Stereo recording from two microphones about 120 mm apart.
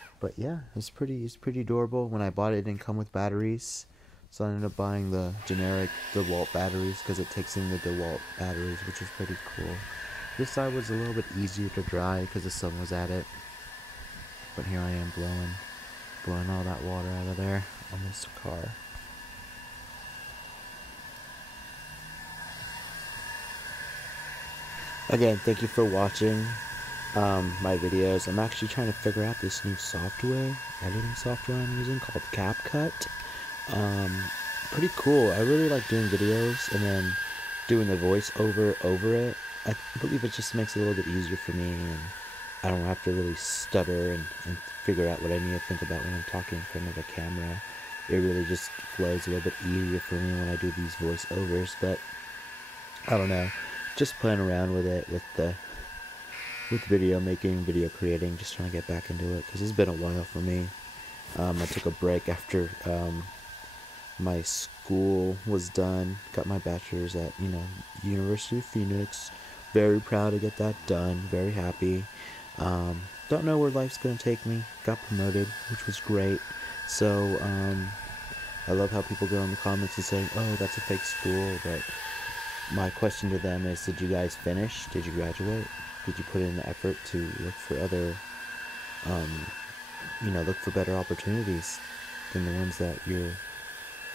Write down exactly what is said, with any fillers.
But yeah, it's pretty it's pretty durable. When I bought it, it didn't come with batteries, so I ended up buying the generic DeWalt batteries because it takes in the DeWalt batteries, which is pretty cool. This side was a little bit easier to dry because the sun was at it. But here I am blowing, blowing all that water out of there on this car. Again, thank you for watching um, my videos. I'm actually trying to figure out this new software, editing software I'm using called CapCut. Um, pretty cool. I really like doing videos and then doing the voice over over it. I believe it just makes it a little bit easier for me, and I don't have to really stutter and, and figure out what I need to think about when I'm talking in front of a camera. It really just flows a little bit easier for me when I do these voiceovers, but I don't know. Just playing around with it, with the with video making, video creating, just trying to get back into it, because it's been a while for me. Um, I took a break after um, my school was done, got my bachelor's at, you know, University of Phoenix. Very proud to get that done, very happy. Um, don't know where life's going to take me. Got promoted, which was great. So, um, I love how people go in the comments and say, oh, that's a fake school, but my question to them is, did you guys finish? Did you graduate? Did you put in the effort to look for other, um, you know, look for better opportunities than the ones that you're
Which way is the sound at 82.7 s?
Centre (ahead or behind).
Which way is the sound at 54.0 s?
Centre (ahead or behind).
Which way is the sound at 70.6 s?
Centre (ahead or behind).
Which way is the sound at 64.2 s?
Centre (ahead or behind).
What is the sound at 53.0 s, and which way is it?
Speech, 5° left (ahead or behind).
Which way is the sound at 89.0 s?
5° left (ahead or behind).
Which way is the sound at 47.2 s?
10° left (ahead or behind).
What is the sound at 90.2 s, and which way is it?
Speech, 10° right (ahead or behind).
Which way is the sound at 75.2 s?
30° left (ahead or behind).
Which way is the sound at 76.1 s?
10° left (ahead or behind).